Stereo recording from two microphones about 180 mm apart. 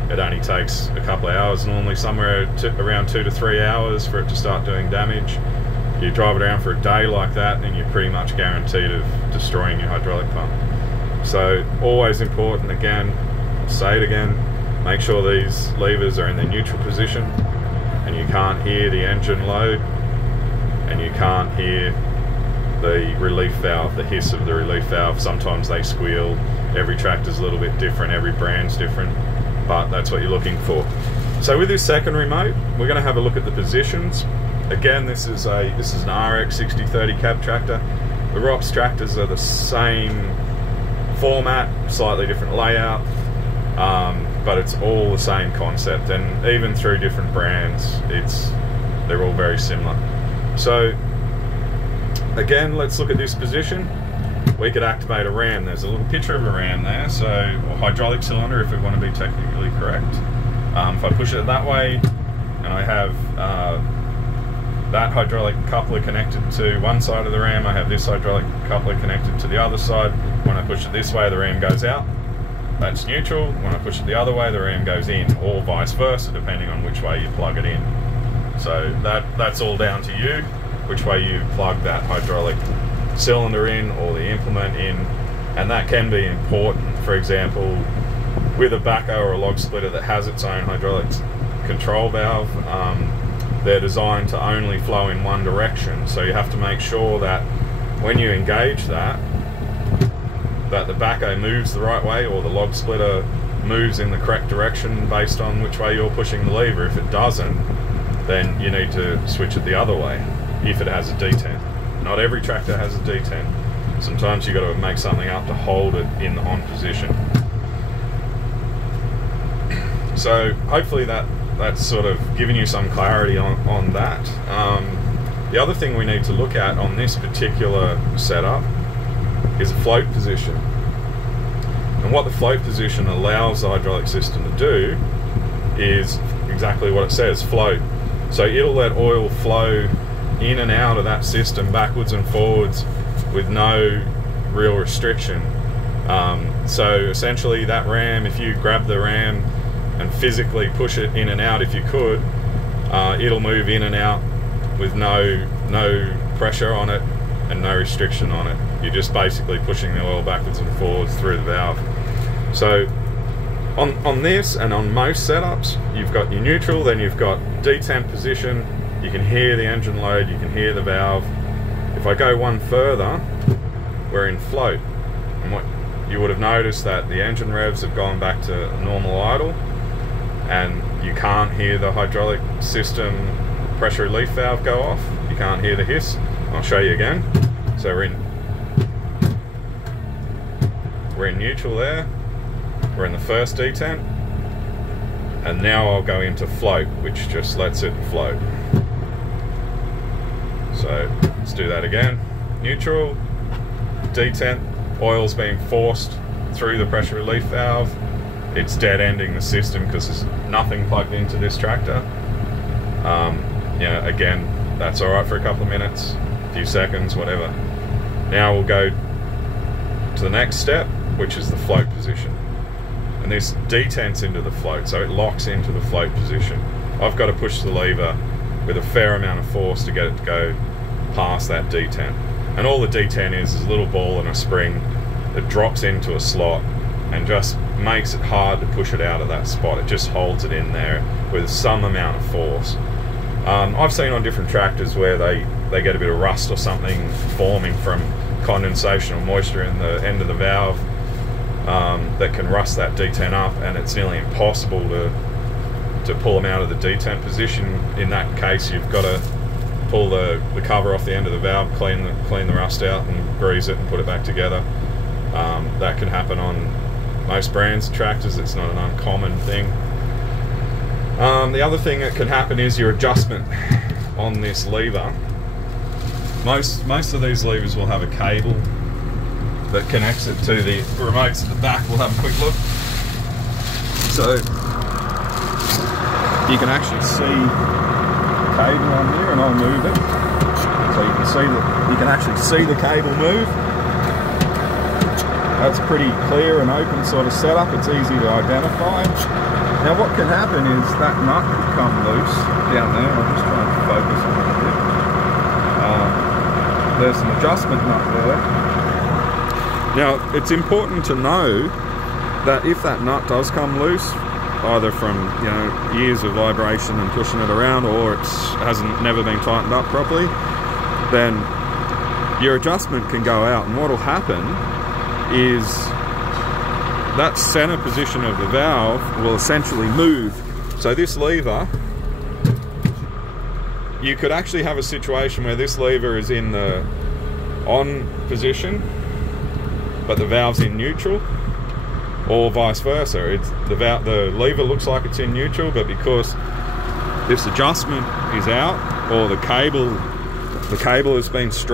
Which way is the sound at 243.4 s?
Centre (ahead or behind).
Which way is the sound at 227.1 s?
5° right (ahead or behind).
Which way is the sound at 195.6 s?
5° right (ahead or behind).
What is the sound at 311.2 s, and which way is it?
Speech, 20° right (ahead or behind).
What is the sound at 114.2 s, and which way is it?
Speech, 5° right (ahead or behind).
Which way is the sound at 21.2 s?
10° right (ahead or behind).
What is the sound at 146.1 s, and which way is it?
Speech, 5° right (ahead or behind).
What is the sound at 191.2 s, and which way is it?
Speech, 5° right (ahead or behind).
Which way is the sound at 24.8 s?
5° right (ahead or behind).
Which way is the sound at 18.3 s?
10° right (ahead or behind).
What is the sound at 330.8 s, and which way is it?
Speech, centre (ahead or behind).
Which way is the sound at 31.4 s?
10° right (ahead or behind).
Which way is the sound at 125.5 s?
5° right (ahead or behind).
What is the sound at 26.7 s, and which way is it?
Speech, 5° right (ahead or behind).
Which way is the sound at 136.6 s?
5° right (ahead or behind).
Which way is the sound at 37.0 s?
10° right (ahead or behind).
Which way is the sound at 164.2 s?
10° right (ahead or behind).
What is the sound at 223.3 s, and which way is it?
Speech, 5° right (ahead or behind).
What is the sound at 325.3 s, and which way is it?
Speech, 10° right (ahead or behind).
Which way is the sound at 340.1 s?
5° right (ahead or behind).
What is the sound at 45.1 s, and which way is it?
Speech, 10° right (ahead or behind).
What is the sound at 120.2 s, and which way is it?
Speech, 5° right (ahead or behind).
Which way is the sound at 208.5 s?
Centre (ahead or behind).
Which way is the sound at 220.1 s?
5° right (ahead or behind).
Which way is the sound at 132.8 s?
5° right (ahead or behind).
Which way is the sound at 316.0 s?
10° right (ahead or behind).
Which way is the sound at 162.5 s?
10° right (ahead or behind).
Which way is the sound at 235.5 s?
5° right (ahead or behind).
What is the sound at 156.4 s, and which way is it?
Speech, centre (ahead or behind).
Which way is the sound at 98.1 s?
10° right (ahead or behind).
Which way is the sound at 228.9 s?
5° right (ahead or behind).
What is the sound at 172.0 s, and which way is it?
Speech, 10° right (ahead or behind).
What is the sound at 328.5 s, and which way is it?
Speech, 5° right (ahead or behind).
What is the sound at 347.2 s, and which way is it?
Speech, 5° right (ahead or behind).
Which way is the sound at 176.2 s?
5° right (ahead or behind).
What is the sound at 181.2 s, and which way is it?
Speech, 5° right (ahead or behind).